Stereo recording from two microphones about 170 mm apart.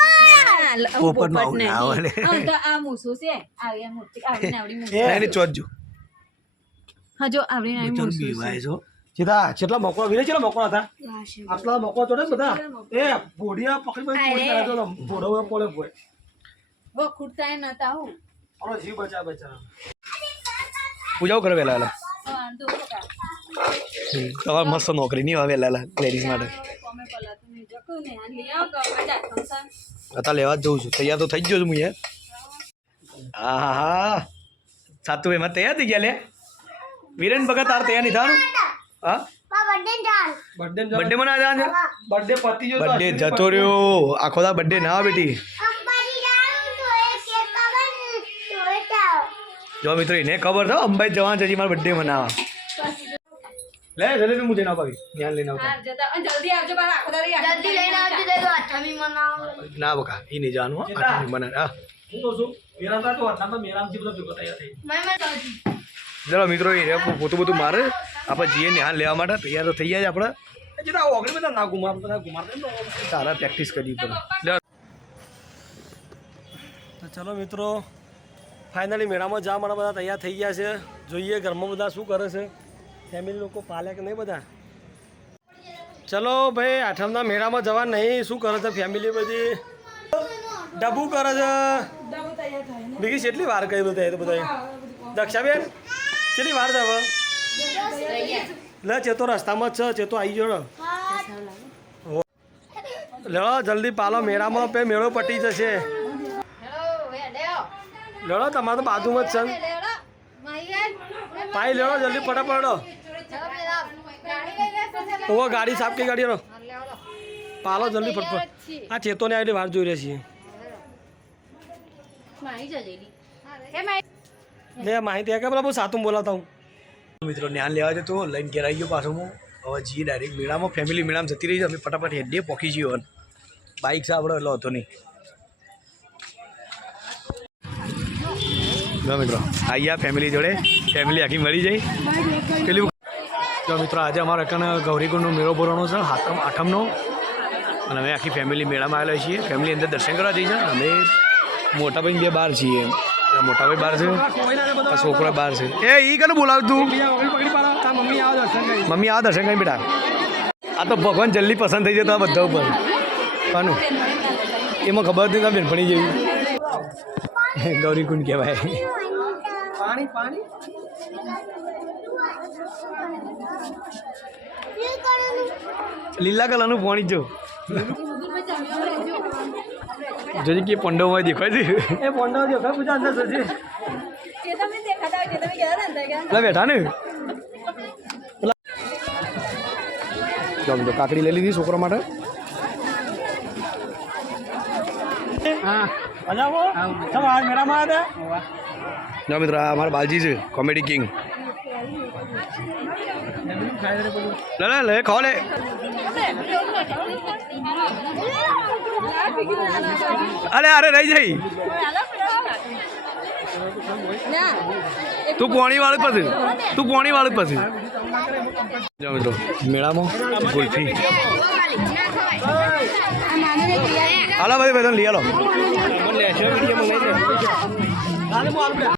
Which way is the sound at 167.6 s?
25° right (ahead or behind).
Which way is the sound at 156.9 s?
90° right.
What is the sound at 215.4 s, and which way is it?
A man's voice, 15° right (ahead or behind).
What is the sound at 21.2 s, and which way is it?
Speech, 10° right (ahead or behind).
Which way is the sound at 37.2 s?
10° right (ahead or behind).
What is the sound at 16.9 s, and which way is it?
A woman's voice, 85° right.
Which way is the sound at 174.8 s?
40° right (ahead or behind).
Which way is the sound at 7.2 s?
25° right (ahead or behind).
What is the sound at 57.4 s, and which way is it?
A woman's voice, 20° right (ahead or behind).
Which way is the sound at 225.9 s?
60° right (ahead or behind).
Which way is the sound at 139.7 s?
10° right (ahead or behind).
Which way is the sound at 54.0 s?
5° left (ahead or behind).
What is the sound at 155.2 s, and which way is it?
Speech, 5° right (ahead or behind).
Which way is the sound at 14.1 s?
65° right (ahead or behind).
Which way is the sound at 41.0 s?
10° right (ahead or behind).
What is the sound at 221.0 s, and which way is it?
Speech, 65° right (ahead or behind).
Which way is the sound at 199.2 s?
5° right (ahead or behind).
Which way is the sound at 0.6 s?
55° right (ahead or behind).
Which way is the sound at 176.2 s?
20° left (ahead or behind).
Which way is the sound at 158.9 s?
20° right (ahead or behind).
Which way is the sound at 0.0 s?
25° right (ahead or behind).